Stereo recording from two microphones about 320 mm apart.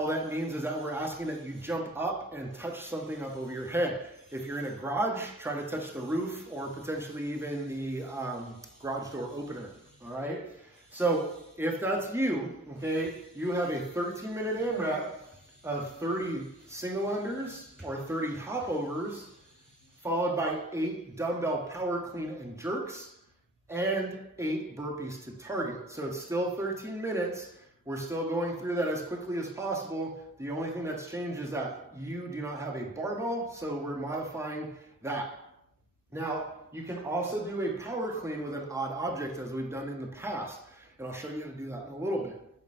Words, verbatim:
All that means is that we're asking that you jump up and touch something up over your head. If you're in a garage, try to touch the roof or potentially even the um, garage door opener, all right? So if that's you, okay, you have a thirteen minute AMRAP of thirty single unders or thirty hop overs, followed by eight dumbbell power clean and jerks, and eight burpees to target. So it's still thirteen minutes. We're still going through that as quickly as possible. The only thing that's changed is that you do not have a barbell, so we're modifying that. Now, you can also do a power clean with an odd object as we've done in the past, and I'll show you how to do that in a little bit.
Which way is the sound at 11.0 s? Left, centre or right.
Centre.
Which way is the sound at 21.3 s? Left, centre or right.
Centre.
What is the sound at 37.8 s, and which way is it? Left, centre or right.
Speech, centre.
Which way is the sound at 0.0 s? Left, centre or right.
Centre.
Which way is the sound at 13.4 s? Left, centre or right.
Centre.